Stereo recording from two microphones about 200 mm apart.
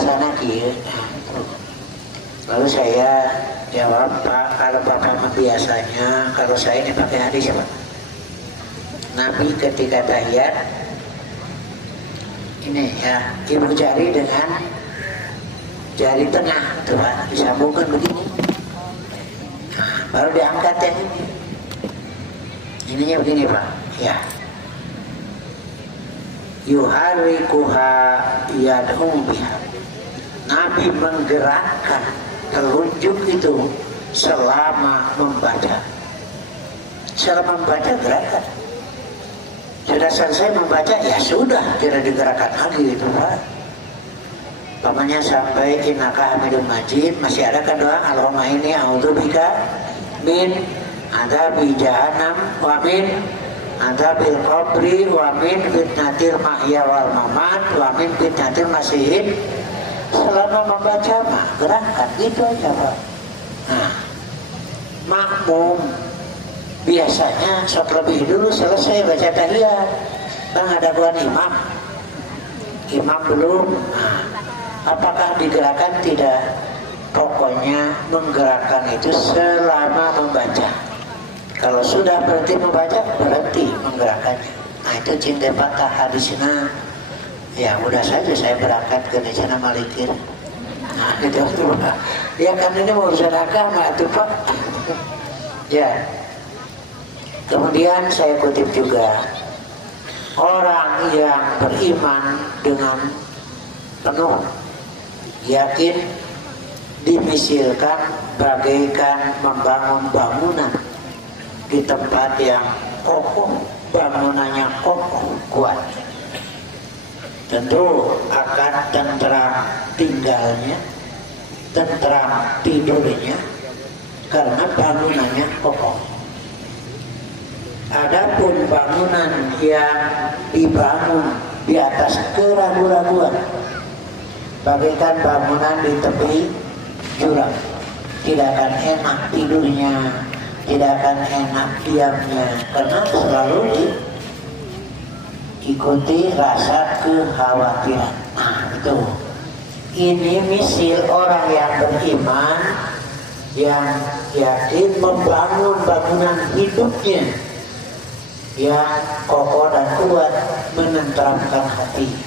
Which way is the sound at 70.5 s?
50° left (ahead or behind).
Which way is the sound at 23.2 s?
55° left (ahead or behind).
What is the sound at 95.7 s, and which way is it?
Speech, 45° left (ahead or behind).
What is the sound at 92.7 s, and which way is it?
Speech, 45° left (ahead or behind).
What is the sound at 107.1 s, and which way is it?
Speech, 45° left (ahead or behind).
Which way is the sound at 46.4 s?
55° left (ahead or behind).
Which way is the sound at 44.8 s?
55° left (ahead or behind).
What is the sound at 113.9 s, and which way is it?
A man's voice, 40° left (ahead or behind).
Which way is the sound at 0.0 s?
45° left (ahead or behind).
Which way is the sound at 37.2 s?
55° left (ahead or behind).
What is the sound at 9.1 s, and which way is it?
Speech, 50° left (ahead or behind).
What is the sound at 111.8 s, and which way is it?
Speech, 45° left (ahead or behind).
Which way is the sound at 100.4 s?
40° left (ahead or behind).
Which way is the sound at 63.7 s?
50° left (ahead or behind).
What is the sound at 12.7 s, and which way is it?
Speech, 50° left (ahead or behind).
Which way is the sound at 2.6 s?
45° left (ahead or behind).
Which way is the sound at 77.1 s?
50° left (ahead or behind).